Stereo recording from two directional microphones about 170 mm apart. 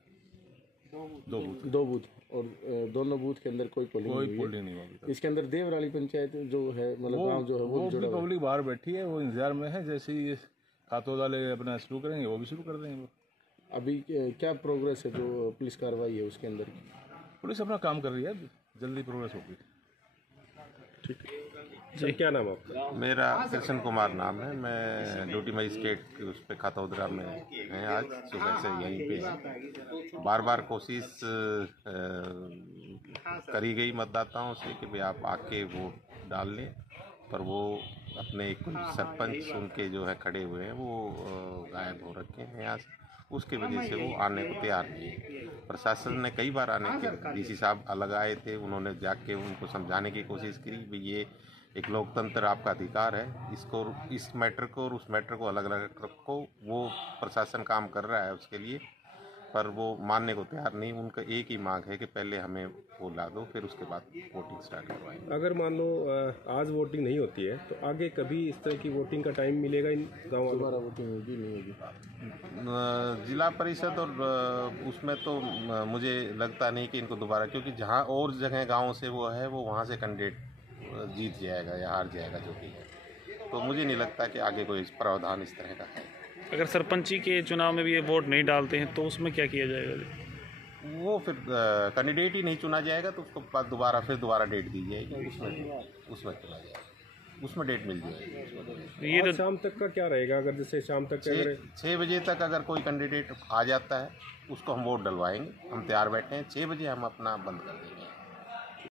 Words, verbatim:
दो बूथ दो बूथ और दोनों बूथ के अंदर कोई पोलिंग कोई पोलिंग नहीं होगी। इसके अंदर देवराली पंचायत जो है मतलब गांव जो है वो, वो भी पब्लिक बाहर बैठी है, वो इंतजार में है। जैसे ही खातों वाले अपना शुरू करेंगे वो भी शुरू कर देंगे। वो अभी क्या प्रोग्रेस है जो पुलिस कार्रवाई है उसके अंदर? पुलिस अपना काम कर रही है, जल्दी प्रोग्रेस होगी। ठीक है, क्या नाम आपका? मेरा कृष्ण कुमार नाम है, मैं ड्यूटी मजिस्ट्रेट उस पर खातौदरा में है। आज सुबह से यहीं पे है। बार बार कोशिश करी गई मतदाताओं से कि भाई आप आके वोट डाल लें, पर वो अपने कुछ सरपंच उनके जो है खड़े हुए हैं वो गायब हो रखे हैं यहाँ से, उसकी वजह से वो आने को तैयार नहीं है। प्रशासन ने कई बार आने के, डीसी साहब अलग आए थे, उन्होंने जाके उनको समझाने की कोशिश की भाई ये एक लोकतंत्र आपका अधिकार है, इसको इस मैटर को और उस मैटर को अलग अलग रखो। वो प्रशासन काम कर रहा है उसके लिए, पर वो मानने को तैयार नहीं। उनका एक ही मांग है कि पहले हमें वो ला दो, फिर उसके बाद वोटिंग स्टार्ट करवाएंगे। अगर मान लो आज वोटिंग नहीं होती है तो आगे कभी इस तरह की वोटिंग का टाइम मिलेगा इन गाँव वालों? दोबारा वोटिंग होगी नहीं होगी? जिला परिषद और उसमें तो मुझे लगता नहीं कि इनको दोबारा, क्योंकि जहाँ और जगह गाँव से वो है वो वहाँ से कैंडिडेट जीत जाएगा या हार जाएगा जो भी है, तो मुझे नहीं लगता कि आगे कोई प्रावधान इस तरह का है। अगर सरपंची के चुनाव में भी ये वोट नहीं डालते हैं तो उसमें क्या किया जाएगा? वो फिर कैंडिडेट ही नहीं चुना जाएगा तो उसको बाद दोबारा फिर दोबारा डेट दी जाएगी, उसमें उसमें चुना जाएगा, उसमें डेट मिल जाएगी। ये तो शाम तक का क्या रहेगा? अगर जैसे शाम तक छः बजे तक अगर कोई कैंडिडेट आ जाता है उसको हम वोट डलवाएंगे। हम तैयार बैठे हैं, छः बजे हम अपना बंद कर देंगे।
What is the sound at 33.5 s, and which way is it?
Speech, 30° right (ahead or behind).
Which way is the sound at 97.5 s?
25° right (ahead or behind).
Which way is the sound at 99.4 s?
50° left (ahead or behind).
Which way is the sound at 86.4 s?
Centre (ahead or behind).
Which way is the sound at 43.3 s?
25° right (ahead or behind).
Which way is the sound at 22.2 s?
40° left (ahead or behind).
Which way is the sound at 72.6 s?
25° right (ahead or behind).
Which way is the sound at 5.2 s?
40° left (ahead or behind).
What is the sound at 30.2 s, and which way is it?
Speech, 30° right (ahead or behind).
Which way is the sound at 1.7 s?
35° left (ahead or behind).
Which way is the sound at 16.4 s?
45° left (ahead or behind).